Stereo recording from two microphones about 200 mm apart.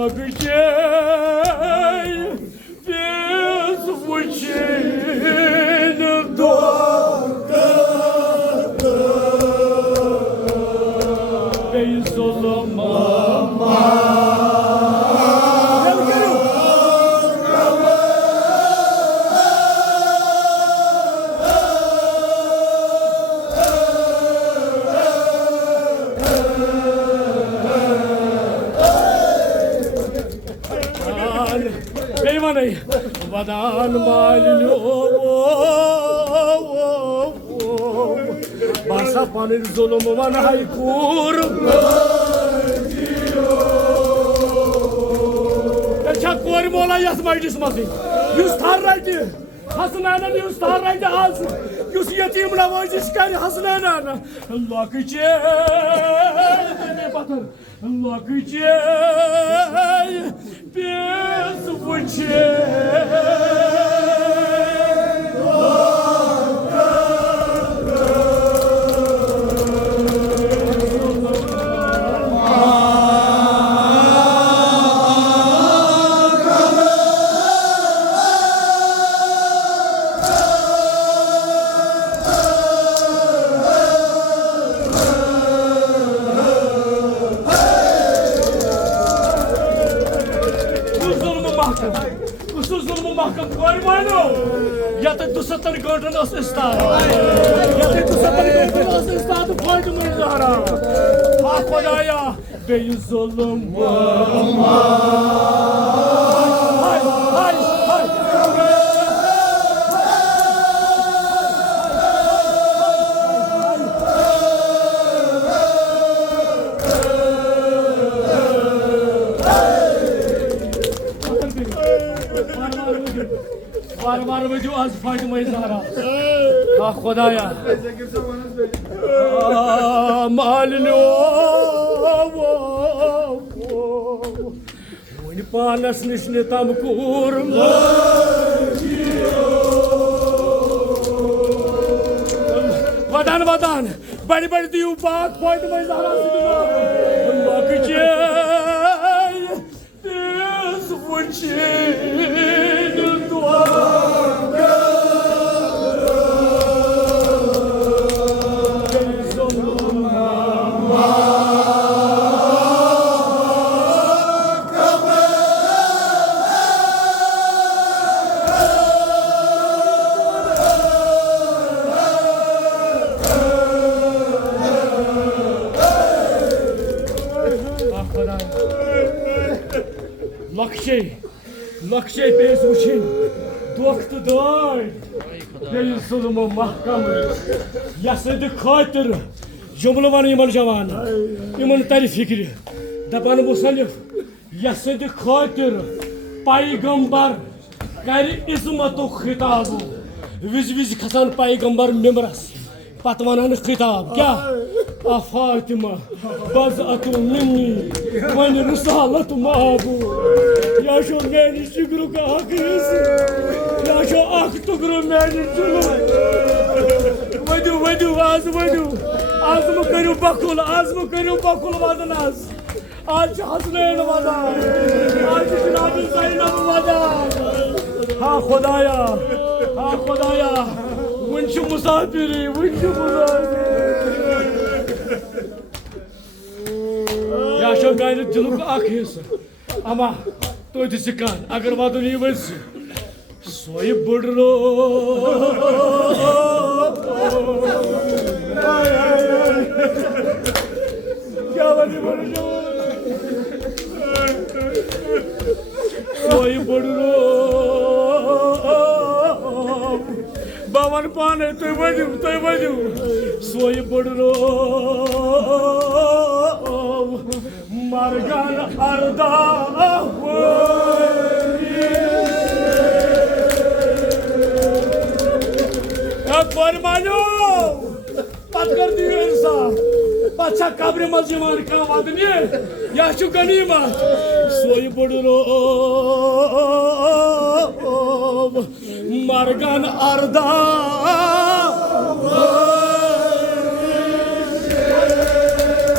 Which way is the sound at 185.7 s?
10° left (ahead or behind).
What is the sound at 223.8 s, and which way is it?
Speech, 25° right (ahead or behind).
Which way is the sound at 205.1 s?
35° left (ahead or behind).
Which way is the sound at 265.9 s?
15° left (ahead or behind).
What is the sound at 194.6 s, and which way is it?
A man's voice, 35° left (ahead or behind).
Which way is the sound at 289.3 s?
35° left (ahead or behind).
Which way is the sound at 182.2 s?
65° right (ahead or behind).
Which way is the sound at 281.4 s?
40° left (ahead or behind).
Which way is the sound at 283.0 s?
55° left (ahead or behind).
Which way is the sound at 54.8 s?
15° left (ahead or behind).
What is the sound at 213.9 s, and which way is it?
Speech, 45° left (ahead or behind).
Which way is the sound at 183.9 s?
45° right (ahead or behind).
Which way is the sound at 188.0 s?
40° left (ahead or behind).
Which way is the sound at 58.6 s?
10° left (ahead or behind).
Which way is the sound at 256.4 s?
5° left (ahead or behind).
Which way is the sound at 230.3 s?
Centre (ahead or behind).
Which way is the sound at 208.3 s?
30° left (ahead or behind).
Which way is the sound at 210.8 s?
40° left (ahead or behind).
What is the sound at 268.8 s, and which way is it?
Male singing, 10° right (ahead or behind).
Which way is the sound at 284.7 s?
45° left (ahead or behind).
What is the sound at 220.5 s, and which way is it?
Speech, 10° left (ahead or behind).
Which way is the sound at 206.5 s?
40° left (ahead or behind).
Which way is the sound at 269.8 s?
15° right (ahead or behind).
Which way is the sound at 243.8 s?
Centre (ahead or behind).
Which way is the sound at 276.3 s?
Centre (ahead or behind).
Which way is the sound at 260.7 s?
Centre (ahead or behind).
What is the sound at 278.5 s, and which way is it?
A man's voice, 20° left (ahead or behind).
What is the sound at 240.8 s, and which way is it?
Music, 5° right (ahead or behind).